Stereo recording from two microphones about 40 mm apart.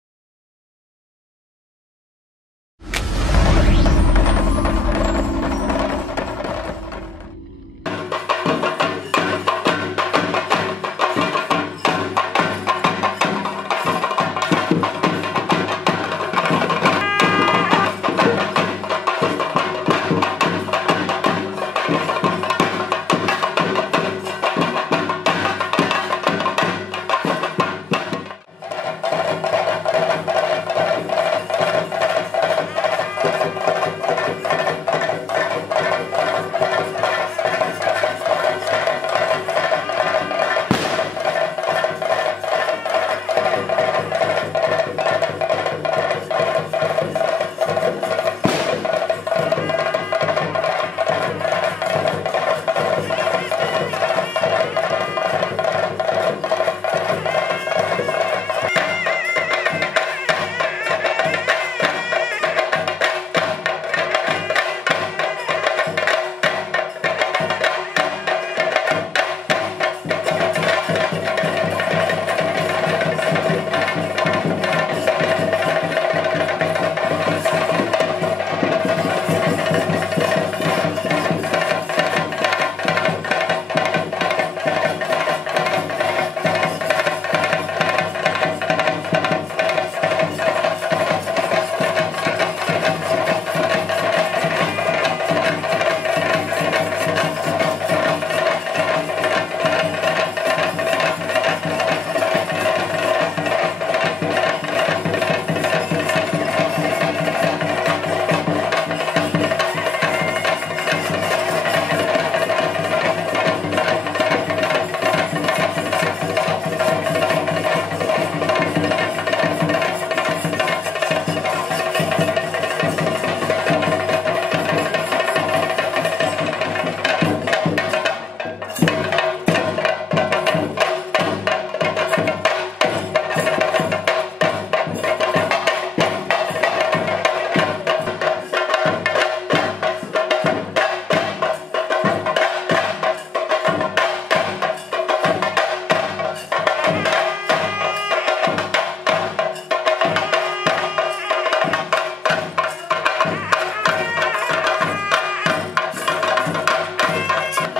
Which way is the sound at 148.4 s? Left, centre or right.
Centre.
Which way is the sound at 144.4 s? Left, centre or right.
Centre.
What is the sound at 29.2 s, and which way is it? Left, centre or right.
Music, left.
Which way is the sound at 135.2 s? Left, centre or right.
Centre.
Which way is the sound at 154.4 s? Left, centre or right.
Centre.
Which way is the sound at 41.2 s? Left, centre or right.
Left.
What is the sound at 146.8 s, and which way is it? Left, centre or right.
Music, right.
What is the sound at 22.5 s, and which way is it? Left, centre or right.
Music, centre.